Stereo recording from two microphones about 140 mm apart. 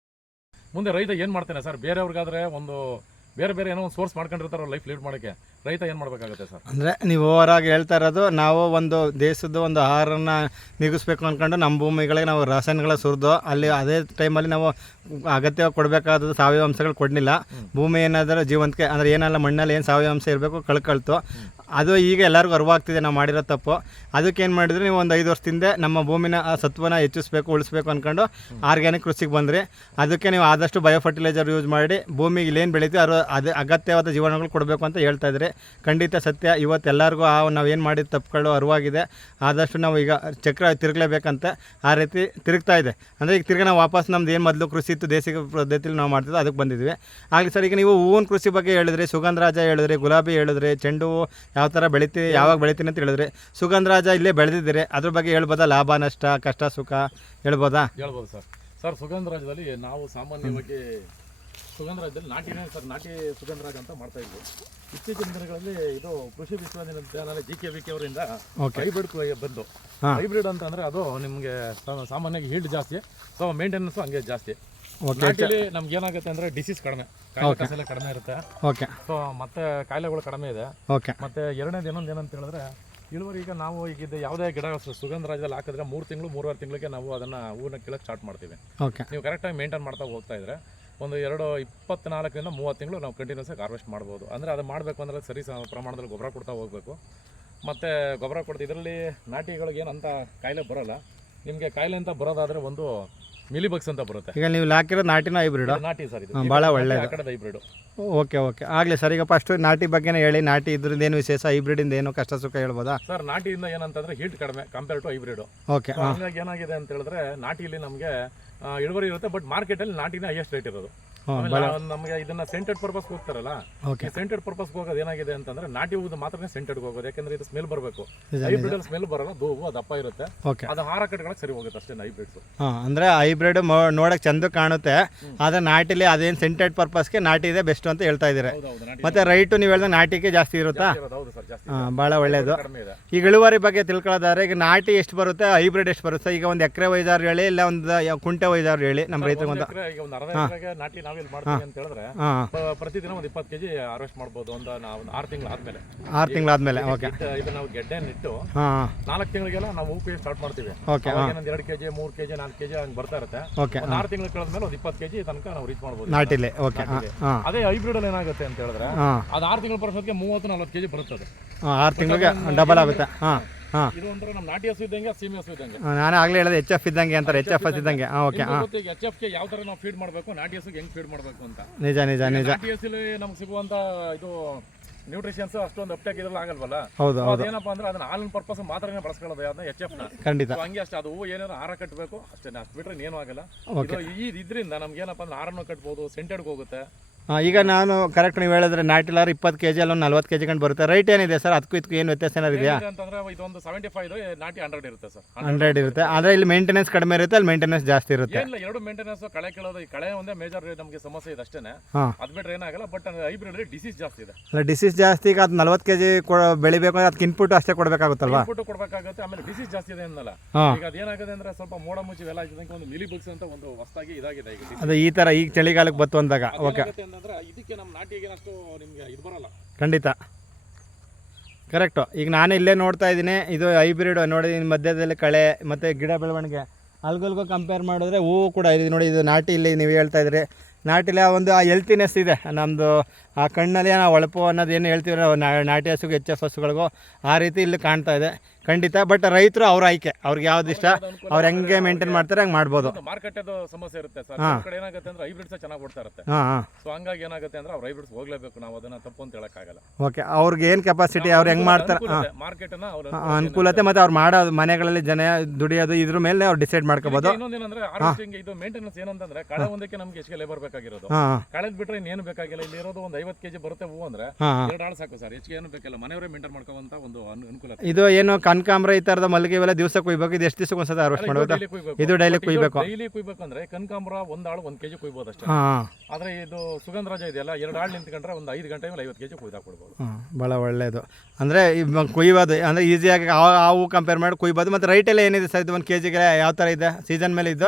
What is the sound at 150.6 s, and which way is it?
Speech, 15° left (ahead or behind).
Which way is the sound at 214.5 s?
20° right (ahead or behind).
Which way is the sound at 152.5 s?
15° left (ahead or behind).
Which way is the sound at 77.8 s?
70° right (ahead or behind).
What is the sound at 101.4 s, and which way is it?
A man's voice, 50° right (ahead or behind).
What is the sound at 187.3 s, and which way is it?
Speech, 15° left (ahead or behind).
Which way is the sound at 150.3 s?
5° right (ahead or behind).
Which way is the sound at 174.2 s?
85° left.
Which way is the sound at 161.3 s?
20° left (ahead or behind).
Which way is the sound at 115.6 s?
Centre (ahead or behind).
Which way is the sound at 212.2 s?
10° left (ahead or behind).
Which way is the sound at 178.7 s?
40° left (ahead or behind).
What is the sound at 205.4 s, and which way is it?
Speech, 10° right (ahead or behind).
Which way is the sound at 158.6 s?
10° right (ahead or behind).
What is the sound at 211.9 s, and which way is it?
Speech, 15° right (ahead or behind).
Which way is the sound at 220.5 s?
10° right (ahead or behind).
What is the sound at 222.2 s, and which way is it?
Speech, 10° right (ahead or behind).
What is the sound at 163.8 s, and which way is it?
Speech, 10° left (ahead or behind).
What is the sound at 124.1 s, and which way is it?
Speech, 15° left (ahead or behind).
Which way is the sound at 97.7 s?
5° right (ahead or behind).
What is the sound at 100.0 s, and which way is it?
Speech, 75° right (ahead or behind).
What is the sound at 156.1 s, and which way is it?
Speech, 10° right (ahead or behind).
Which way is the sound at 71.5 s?
25° left (ahead or behind).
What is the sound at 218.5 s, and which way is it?
Speech, 15° left (ahead or behind).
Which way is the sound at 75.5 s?
40° right (ahead or behind).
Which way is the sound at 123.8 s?
5° right (ahead or behind).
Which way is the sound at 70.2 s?
25° left (ahead or behind).